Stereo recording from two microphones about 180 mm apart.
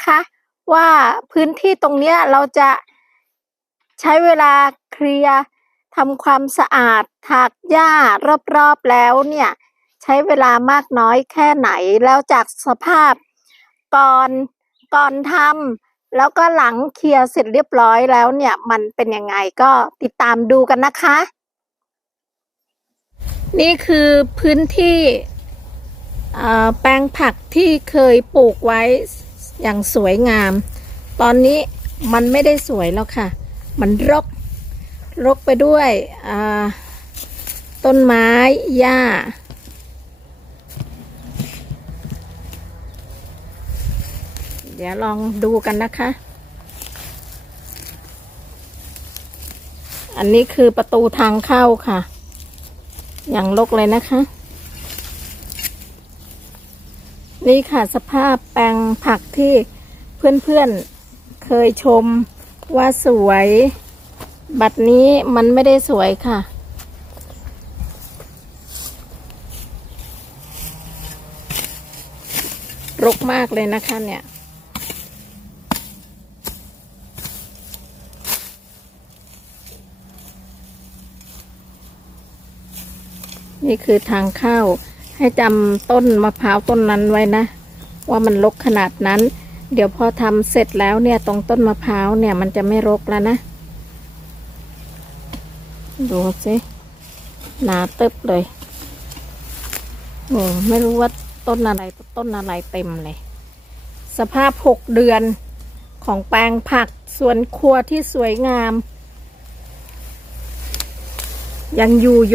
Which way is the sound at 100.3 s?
Centre (ahead or behind).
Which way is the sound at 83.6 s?
5° right (ahead or behind).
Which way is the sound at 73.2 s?
5° right (ahead or behind).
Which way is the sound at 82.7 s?
35° right (ahead or behind).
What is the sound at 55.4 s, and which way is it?
Scissors, 55° left (ahead or behind).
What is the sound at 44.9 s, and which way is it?
Speech, 5° right (ahead or behind).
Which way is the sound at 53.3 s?
5° right (ahead or behind).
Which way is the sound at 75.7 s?
20° left (ahead or behind).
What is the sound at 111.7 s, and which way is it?
Speech, 10° right (ahead or behind).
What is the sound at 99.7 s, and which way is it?
Walk, 5° left (ahead or behind).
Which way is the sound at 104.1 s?
5° right (ahead or behind).